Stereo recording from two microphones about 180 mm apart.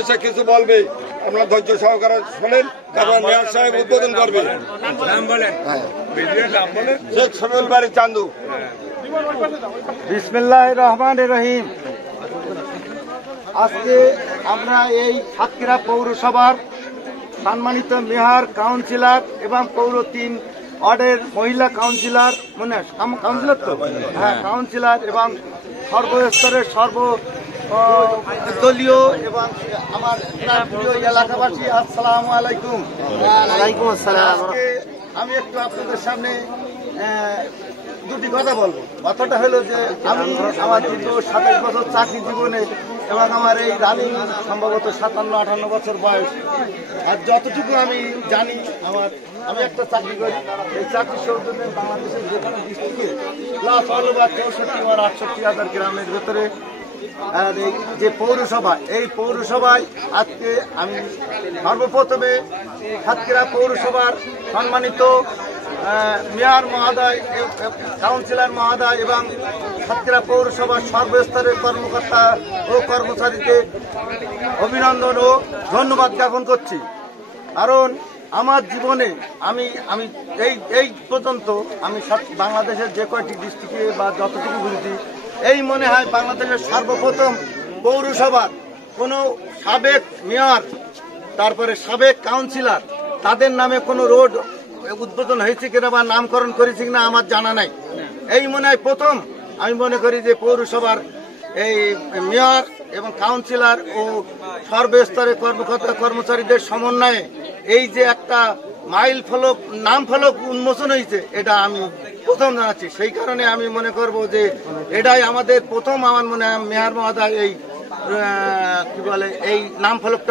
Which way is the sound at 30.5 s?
25° right (ahead or behind).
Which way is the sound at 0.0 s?
55° right (ahead or behind).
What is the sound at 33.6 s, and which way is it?
Speech, 10° left (ahead or behind).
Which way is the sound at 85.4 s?
5° left (ahead or behind).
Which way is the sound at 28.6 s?
Centre (ahead or behind).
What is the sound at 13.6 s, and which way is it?
A man's voice, 25° right (ahead or behind).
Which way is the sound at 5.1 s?
65° left (ahead or behind).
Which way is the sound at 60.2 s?
15° right (ahead or behind).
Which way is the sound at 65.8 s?
10° right (ahead or behind).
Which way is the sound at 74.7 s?
15° right (ahead or behind).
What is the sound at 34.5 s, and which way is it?
Speech, 20° right (ahead or behind).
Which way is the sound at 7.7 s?
5° right (ahead or behind).